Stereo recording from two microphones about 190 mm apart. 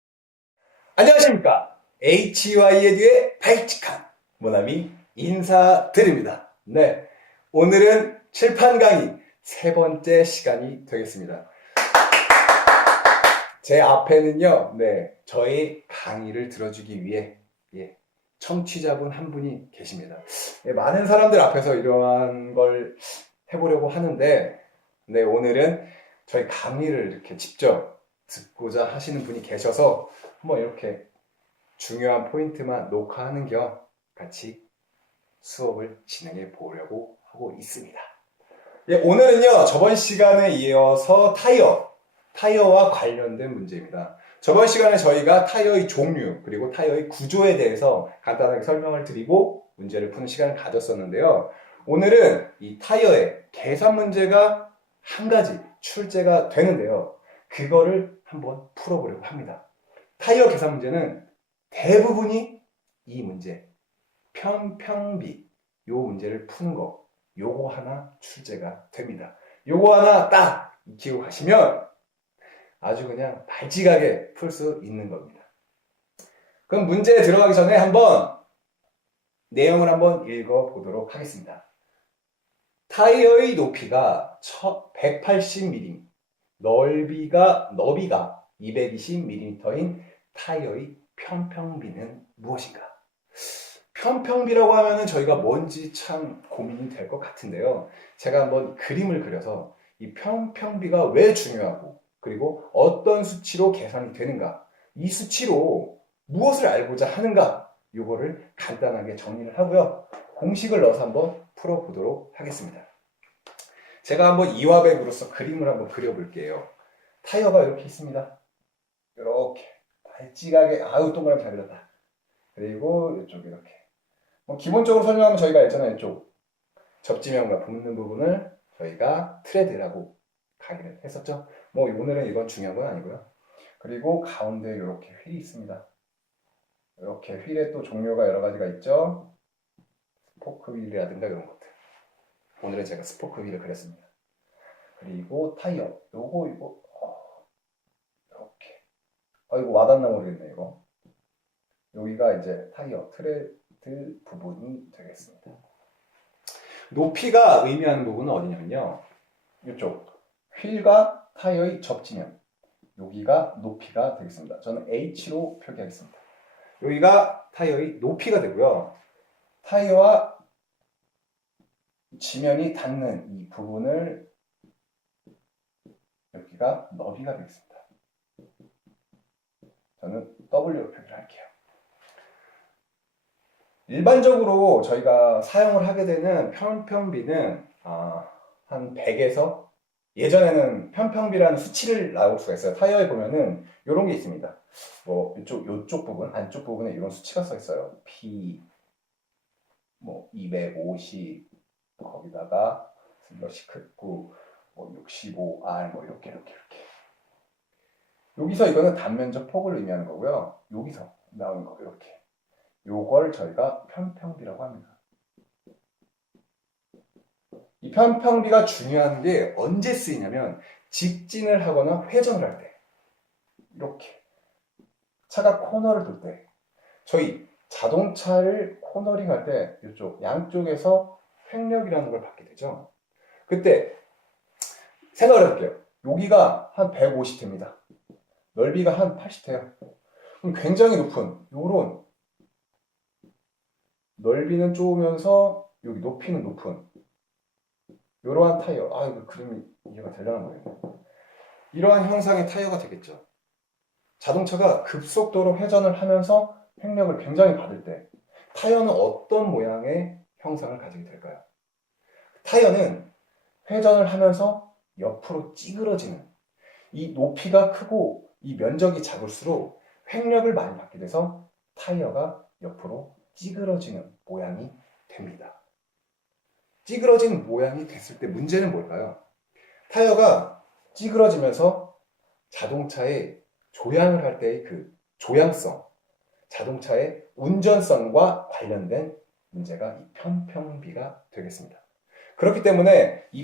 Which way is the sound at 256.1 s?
30° left (ahead or behind).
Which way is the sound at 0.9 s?
55° left (ahead or behind).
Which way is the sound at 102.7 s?
50° left (ahead or behind).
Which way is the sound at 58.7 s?
50° left (ahead or behind).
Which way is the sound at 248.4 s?
25° left (ahead or behind).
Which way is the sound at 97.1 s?
45° left (ahead or behind).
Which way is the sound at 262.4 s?
45° left (ahead or behind).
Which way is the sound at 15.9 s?
55° left (ahead or behind).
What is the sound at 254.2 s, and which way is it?
A man's voice, 50° left (ahead or behind).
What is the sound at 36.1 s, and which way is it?
A man's voice, 55° left (ahead or behind).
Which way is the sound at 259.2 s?
50° left (ahead or behind).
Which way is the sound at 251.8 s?
55° left (ahead or behind).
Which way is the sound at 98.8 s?
50° left (ahead or behind).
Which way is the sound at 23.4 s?
50° left (ahead or behind).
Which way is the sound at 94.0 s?
50° left (ahead or behind).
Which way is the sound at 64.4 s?
55° left (ahead or behind).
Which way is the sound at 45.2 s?
50° left (ahead or behind).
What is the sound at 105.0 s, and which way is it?
Speech, 50° left (ahead or behind).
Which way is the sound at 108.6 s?
50° left (ahead or behind).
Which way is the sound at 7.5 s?
55° left (ahead or behind).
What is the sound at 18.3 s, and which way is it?
Speech, 55° left (ahead or behind).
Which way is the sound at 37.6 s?
55° left (ahead or behind).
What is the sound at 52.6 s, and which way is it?
A woman's voice, 55° left (ahead or behind).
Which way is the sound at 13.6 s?
45° left (ahead or behind).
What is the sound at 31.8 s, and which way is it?
Speech, 50° left (ahead or behind).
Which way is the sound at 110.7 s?
40° left (ahead or behind).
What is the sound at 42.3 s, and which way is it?
Speech, 50° left (ahead or behind).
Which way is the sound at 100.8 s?
45° left (ahead or behind).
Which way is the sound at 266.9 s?
30° left (ahead or behind).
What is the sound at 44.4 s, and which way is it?
A man's voice, 55° left (ahead or behind).